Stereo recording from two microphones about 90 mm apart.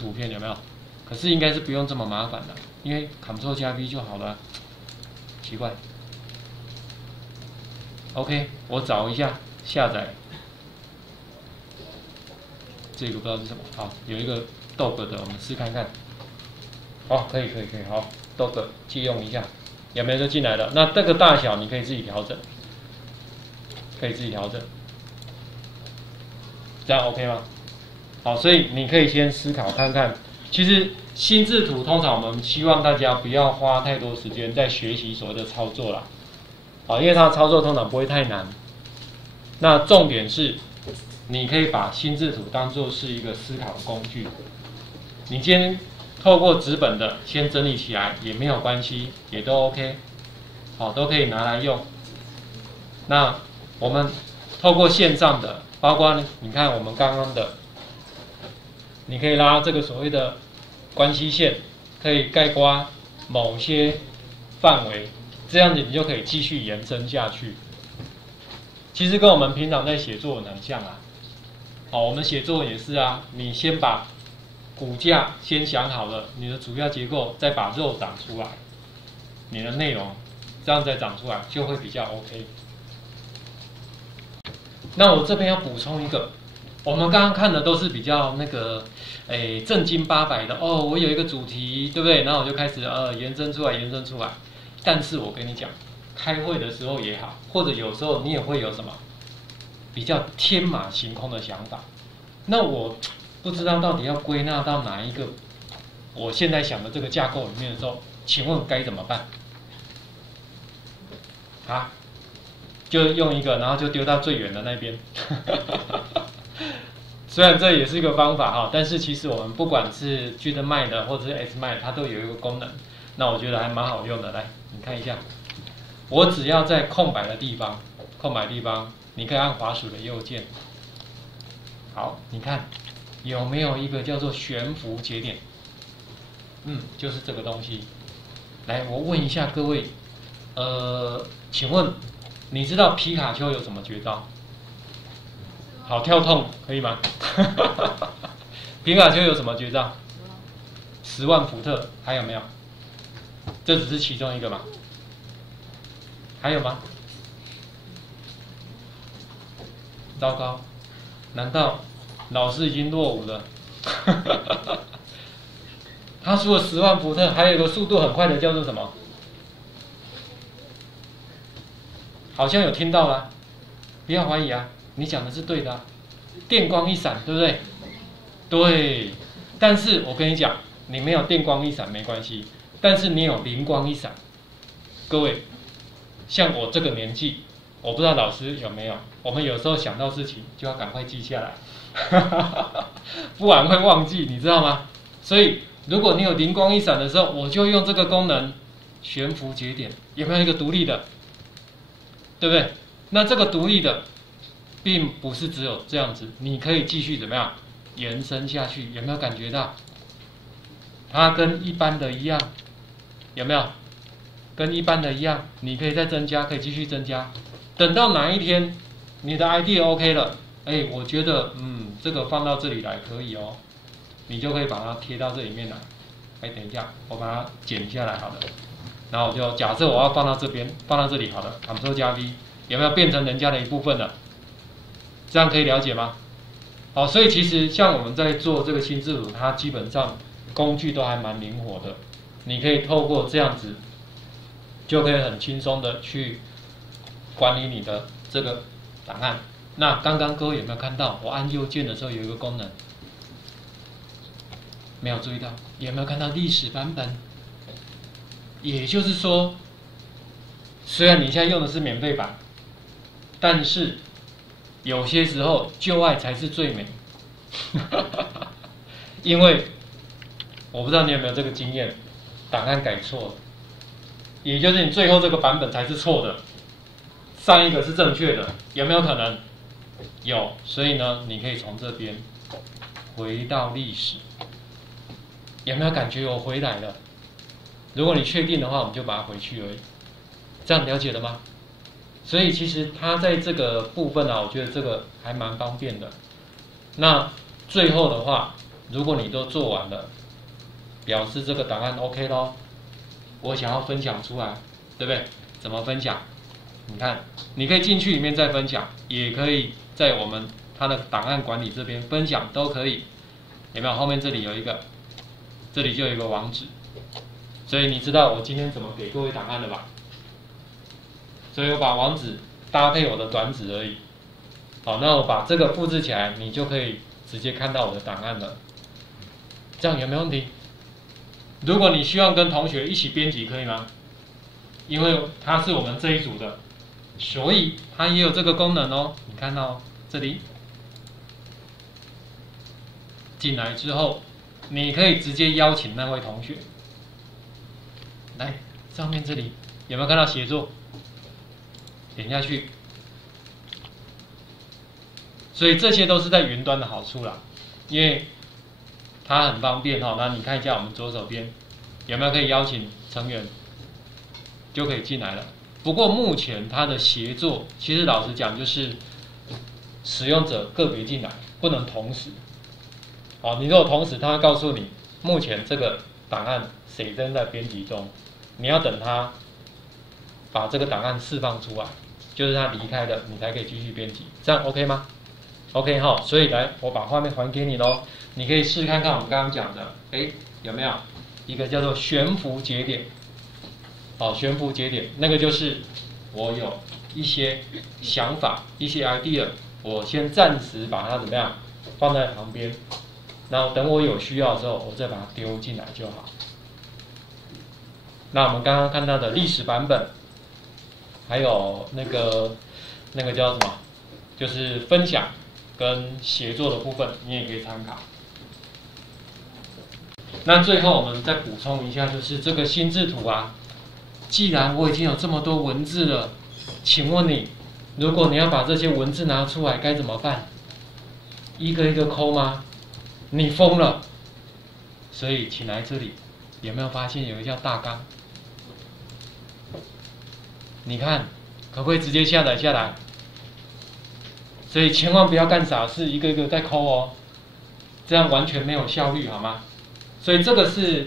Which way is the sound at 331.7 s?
Centre (ahead or behind).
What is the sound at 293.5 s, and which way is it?
Speech, 10° right (ahead or behind).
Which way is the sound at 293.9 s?
Centre (ahead or behind).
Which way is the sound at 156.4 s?
Centre (ahead or behind).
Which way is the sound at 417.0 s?
5° right (ahead or behind).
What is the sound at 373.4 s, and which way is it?
Speech, 10° left (ahead or behind).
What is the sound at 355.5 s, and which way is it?
A man's voice, centre (ahead or behind).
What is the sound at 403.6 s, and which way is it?
Speech, centre (ahead or behind).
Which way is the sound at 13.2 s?
5° right (ahead or behind).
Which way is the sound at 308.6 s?
Centre (ahead or behind).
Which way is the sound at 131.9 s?
Centre (ahead or behind).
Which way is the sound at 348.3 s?
5° left (ahead or behind).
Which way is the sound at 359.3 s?
Centre (ahead or behind).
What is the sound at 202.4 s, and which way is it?
Speech, centre (ahead or behind).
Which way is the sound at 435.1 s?
5° left (ahead or behind).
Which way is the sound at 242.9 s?
10° right (ahead or behind).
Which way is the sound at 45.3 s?
5° left (ahead or behind).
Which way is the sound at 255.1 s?
Centre (ahead or behind).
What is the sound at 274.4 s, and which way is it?
Speech, 5° left (ahead or behind).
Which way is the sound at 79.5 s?
Centre (ahead or behind).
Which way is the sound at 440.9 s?
5° left (ahead or behind).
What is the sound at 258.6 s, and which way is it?
Speech, centre (ahead or behind).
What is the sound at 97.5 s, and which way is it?
Speech, 10° right (ahead or behind).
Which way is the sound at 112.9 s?
5° left (ahead or behind).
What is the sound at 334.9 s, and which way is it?
Speech, centre (ahead or behind).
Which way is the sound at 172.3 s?
5° right (ahead or behind).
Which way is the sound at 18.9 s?
5° left (ahead or behind).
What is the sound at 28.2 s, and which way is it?
Speech, 5° right (ahead or behind).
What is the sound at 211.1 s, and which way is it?
Speech, centre (ahead or behind).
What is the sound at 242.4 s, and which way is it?
Speech, centre (ahead or behind).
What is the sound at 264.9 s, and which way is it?
Speech, centre (ahead or behind).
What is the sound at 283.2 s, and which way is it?
Speech, centre (ahead or behind).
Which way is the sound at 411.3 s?
Centre (ahead or behind).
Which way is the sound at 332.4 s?
Centre (ahead or behind).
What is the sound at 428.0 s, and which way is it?
Speech, 5° left (ahead or behind).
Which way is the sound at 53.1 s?
Centre (ahead or behind).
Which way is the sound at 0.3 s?
5° left (ahead or behind).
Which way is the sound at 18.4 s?
10° right (ahead or behind).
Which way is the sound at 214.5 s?
Centre (ahead or behind).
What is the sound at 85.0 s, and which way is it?
Speech, 5° left (ahead or behind).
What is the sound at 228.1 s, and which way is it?
Speech, 15° right (ahead or behind).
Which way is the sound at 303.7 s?
Centre (ahead or behind).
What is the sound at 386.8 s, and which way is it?
A man's voice, 15° left (ahead or behind).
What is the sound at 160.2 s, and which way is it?
Speech, 5° left (ahead or behind).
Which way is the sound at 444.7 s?
Centre (ahead or behind).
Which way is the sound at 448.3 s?
Centre (ahead or behind).